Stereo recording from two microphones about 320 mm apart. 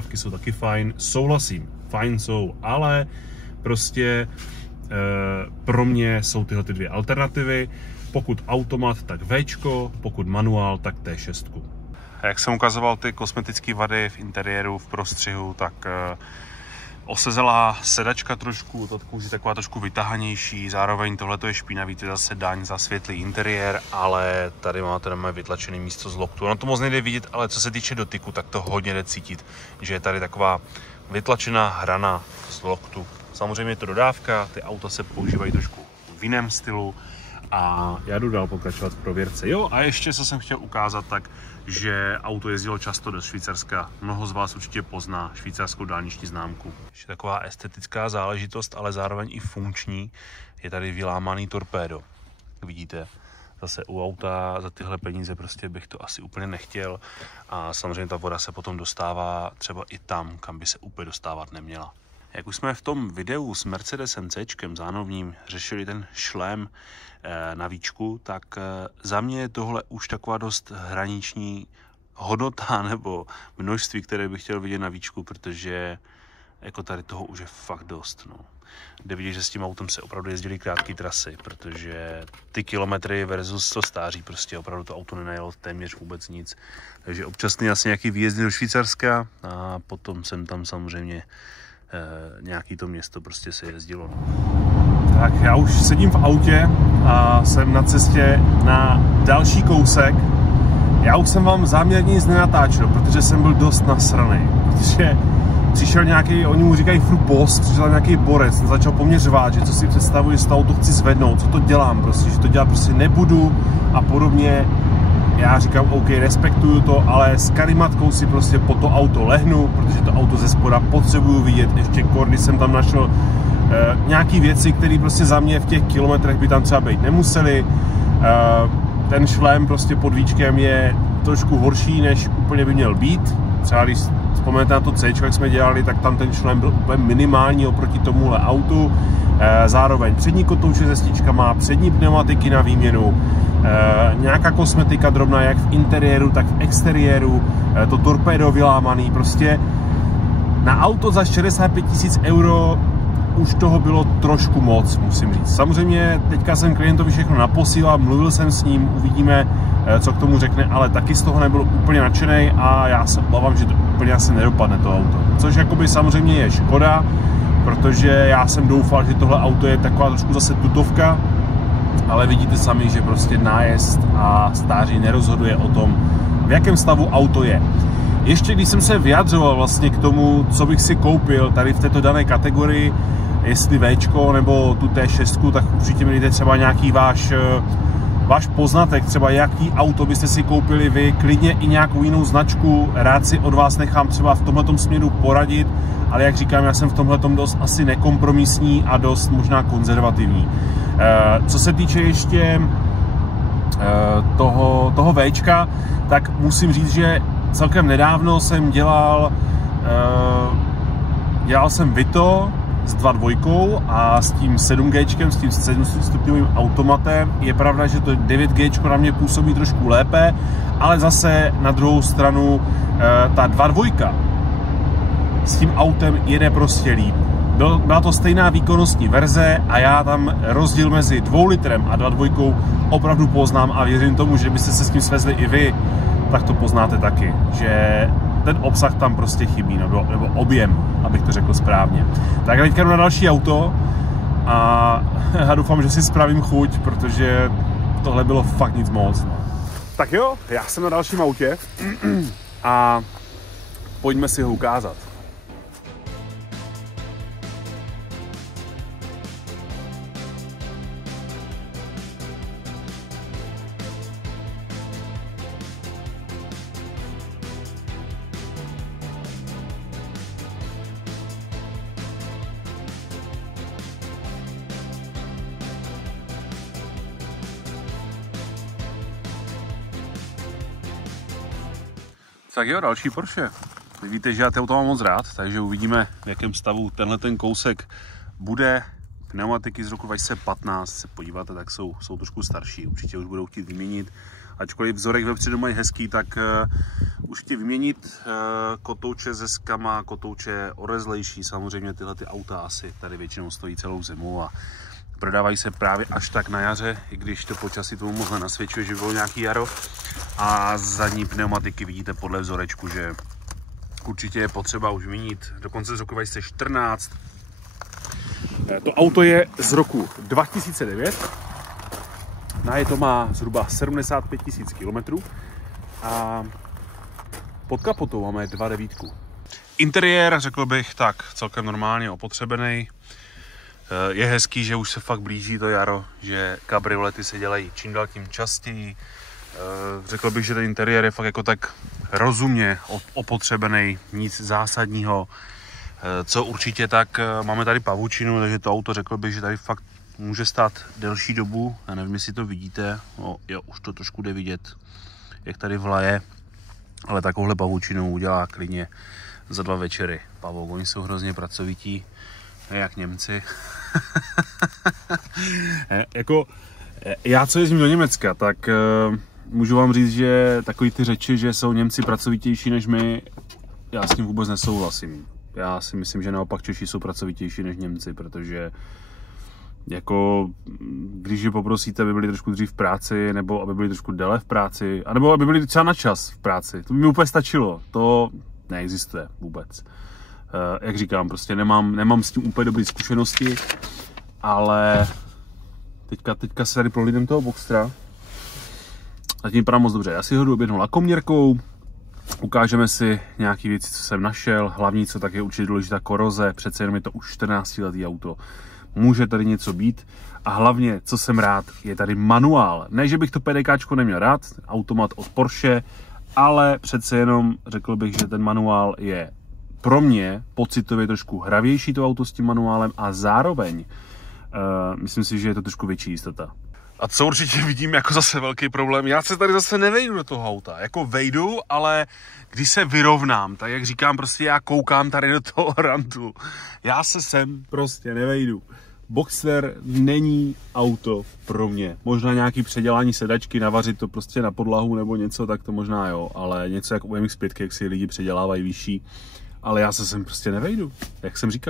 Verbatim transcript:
fotky jsou taky fajn, souhlasím, fajn jsou, ale prostě e, pro mě jsou tyhle ty dvě alternativy. Pokud automat, tak Včko, pokud manuál, tak T šest. Jak jsem ukazoval ty kosmetické vady v interiéru, v prostřihu, tak e, osezelá sedačka trošku, ta kůže taková trošku vytahanější, zároveň tohle je špinavý, to je zase daň za světlý interiér, ale tady máte na mé vytlačené místo z loktu. Ono to moc nejde vidět, ale co se týče dotyku, tak to hodně jde cítit, že je tady taková vytlačená hrana z loktu. Samozřejmě je to dodávka, ty auta se používají trošku v jiném stylu a já jdu dál pokračovat v prověrce. Jo, a ještě co jsem chtěl ukázat, tak že auto jezdilo často do Švýcarska. Mnoho z vás určitě pozná švýcarskou dálniční známku. Ještě taková estetická záležitost, ale zároveň i funkční. Je tady vylámaný torpédo. Vidíte, zase u auta za tyhle peníze prostě bych to asi úplně nechtěl. A samozřejmě ta voda se potom dostává třeba i tam, kam by se úplně dostávat neměla. Jak už jsme v tom videu s Mercedesem Cčkem zánovním řešili ten šlém na víčku, tak za mě je tohle už taková dost hraniční hodnota nebo množství, které bych chtěl vidět na víčku, protože jako tady toho už je fakt dost. No. Jde vidět, že s tím autem se opravdu jezdily krátké trasy, protože ty kilometry versus to stáří, prostě opravdu to auto nenajelo téměř vůbec nic. Takže občas asi nějaký výjezdy do Švýcarska a potom jsem tam samozřejmě eh, nějaký to město prostě se jezdilo. No. Tak já už sedím v autě a jsem na cestě na další kousek. Já už jsem vám záměrně nic nenatáčel, protože jsem byl dost nasraný. Protože přišel nějaký, oni mu říkají furt boss, přišel nějaký borec, začal po mně řvát, že co si představuji, že to auto chci zvednout, co to dělám prostě, že to dělat prostě nebudu a podobně. Já říkám, OK, respektuju to, ale s karimatkou si prostě po to auto lehnu, protože to auto ze spoda potřebuju vidět. Ještě kordy jsem tam našel e, nějaký věci, které prostě za mě v těch kilometrech by tam třeba být nemuseli. E, ten šlém prostě pod víčkem je trošku horší, než úplně by měl být. Třeba když vzpomenete na to C, jak jsme dělali, tak tam ten šlém byl úplně minimální oproti tomuhle autu. E, zároveň přední kotouče se stičkama, přední pneumatiky na výměnu, e, nějaká kosmetika drobná, jak v interiéru, tak v exteriéru, e, to torpédo vylámaný, prostě na auto za šedesát pět tisíc euro už toho bylo trošku moc, musím říct. Samozřejmě teďka jsem klientovi všechno naposílal, mluvil jsem s ním, uvidíme, co k tomu řekne, ale taky z toho nebyl úplně nadšený a já se obávám, že to úplně asi nedopadne to auto. Což jakoby samozřejmě je škoda, protože já jsem doufal, že tohle auto je taková trošku zase tutovka, ale vidíte sami, že prostě nájezd a stáří nerozhoduje o tom, v jakém stavu auto je. Ještě když jsem se vyjadřoval vlastně k tomu, co bych si koupil tady v této dané kategorii, jestli Včko nebo tu T šest, tak určitě mi dejte třeba nějaký váš, váš poznatek, třeba jaký auto byste si koupili vy, klidně i nějakou jinou značku, rád si od vás nechám třeba v tomhletom směru poradit, ale jak říkám, já jsem v tomhletom dost asi nekompromisní a dost možná konzervativní. Co se týče ještě toho, toho Včka, tak musím říct, že celkem nedávno jsem dělal, dělal jsem Vito s dva dvojkou a s tím sedm géčkem, s tím sedmistupňovým automatem. Je pravda, že to devět géčko na mě působí trošku lépe, ale zase na druhou stranu ta dva dvojka s tím autem jede prostě líp. Byla to stejná výkonnostní verze a já tam rozdíl mezi dvou litrem a dva dvojkou opravdu poznám a věřím tomu, že byste se s tím svezli i vy, tak to poznáte taky, že ten obsah tam prostě chybí, nebo, nebo objem, abych to řekl správně. Tak teďka jdu na další auto A já doufám, že si spravím chuť, protože tohle bylo fakt nic moc. Tak jo, já jsem na dalším autě a pojďme si ho ukázat. Tak jo, další Porsche. Vy víte, že já to auto mám moc rád, takže uvidíme, v jakém stavu tenhle ten kousek bude. Pneumatiky z roku dva tisíce patnáct, se podíváte, tak jsou, jsou trošku starší, určitě už budou chtít vyměnit. Ačkoliv vzorek vepředu mají hezký, tak uh, už chtějí vyměnit uh, kotouče se skama, kotouče orezlejší. Samozřejmě tyhle ty auta asi tady většinou stojí celou zimu a prodávají se právě až tak na jaře, i když to počasí tomu moc nenasvědčuje, že bylo nějaký jaro. A zadní pneumatiky vidíte podle vzorečku, že určitě je potřeba už vyměnit dokonce z roku dva tisíce čtrnáct. To auto je z roku dva tisíce devět, na to má zhruba sedmdesát pět tisíc kilometrů a pod kapotou máme dva devět. Interiér, řekl bych, tak celkem normálně opotřebený. Je hezký, že už se fakt blíží to jaro, že kabriolety se dělají čím dál tím častěji. Řekl bych, že ten interiér je fakt jako tak rozumně opotřebený, nic zásadního. Co určitě, tak máme tady pavučinu, takže to auto, řekl bych, že tady fakt může stát delší dobu. Já nevím, jestli to vidíte, no, jo, už to trošku jde vidět, jak tady vlaje, ale takovouhle pavučinu udělá klidně za dva večery. Pavouk, oni jsou hrozně pracovití, jak Němci. Jako, já co jezdím do Německa, tak uh, můžu vám říct, že takový ty řeči, že jsou Němci pracovitější než my, já s tím vůbec nesouhlasím. Já si myslím, že naopak Češi jsou pracovitější než Němci, protože jako, když je poprosíte, aby byli trošku dřív v práci, nebo aby byli trošku déle v práci, anebo aby byli třeba na čas v práci, to by mi úplně stačilo. To neexistuje vůbec. Uh, jak říkám, prostě nemám, nemám s tím úplně dobré zkušenosti, ale teďka, teďka se tady prohlídnem toho Boxstera. Zatím vypadá moc dobře. Já si ho jdu objednou lakomírkou, ukážeme si nějaké věci, co jsem našel. Hlavní, co tak je určitě důležitá koroze, přece jenom je to už čtrnáctiletý auto. Může tady něco být a hlavně, co jsem rád, je tady manuál. Ne, že bych to PDKčko neměl rád, automat od Porsche, ale přece jenom řekl bych, že ten manuál je pro mě pocitově trošku hravější to auto s tím manuálem a zároveň uh, myslím si, že je to trošku větší jistota. A co určitě vidím jako zase velký problém, já se tady zase nevejdu do toho auta, jako vejdu, ale když se vyrovnám, tak jak říkám, prostě já koukám tady do toho rantu, já se sem prostě nevejdu. Boxster není auto pro mě. Možná nějaký předělání sedačky, navařit to prostě na podlahu nebo něco, tak to možná jo, ale něco jako u M X pět, jak si lidi předělávají vyšší, ale já se sem prostě nevejdu, jak jsem říkal.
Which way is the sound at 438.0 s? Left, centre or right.
Centre.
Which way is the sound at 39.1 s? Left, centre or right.
Centre.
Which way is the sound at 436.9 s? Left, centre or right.
Left.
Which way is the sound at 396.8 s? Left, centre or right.
Centre.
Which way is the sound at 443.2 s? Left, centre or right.
Centre.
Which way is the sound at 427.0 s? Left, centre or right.
Centre.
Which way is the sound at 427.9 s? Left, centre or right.
Centre.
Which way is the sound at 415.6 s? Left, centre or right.
Centre.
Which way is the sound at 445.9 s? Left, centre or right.
Centre.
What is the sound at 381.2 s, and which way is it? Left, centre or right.
Speech, centre.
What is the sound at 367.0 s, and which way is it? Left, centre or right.
Speech, centre.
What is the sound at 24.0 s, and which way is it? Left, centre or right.
Speech, centre.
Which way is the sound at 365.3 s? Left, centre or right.
Right.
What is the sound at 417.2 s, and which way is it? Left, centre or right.
Speech, centre.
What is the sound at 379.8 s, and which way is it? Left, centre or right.
Speech, centre.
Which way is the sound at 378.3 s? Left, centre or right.
Centre.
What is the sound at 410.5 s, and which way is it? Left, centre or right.
Speech, centre.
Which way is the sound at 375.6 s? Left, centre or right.
Centre.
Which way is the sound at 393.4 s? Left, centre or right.
Left.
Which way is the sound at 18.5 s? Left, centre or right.
Centre.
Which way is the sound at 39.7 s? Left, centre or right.
Left.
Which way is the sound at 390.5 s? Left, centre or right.
Centre.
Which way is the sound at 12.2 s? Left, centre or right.
Centre.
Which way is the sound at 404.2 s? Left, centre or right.
Centre.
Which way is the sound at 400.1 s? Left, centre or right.
Centre.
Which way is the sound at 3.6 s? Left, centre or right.
Centre.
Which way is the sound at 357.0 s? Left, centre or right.
Centre.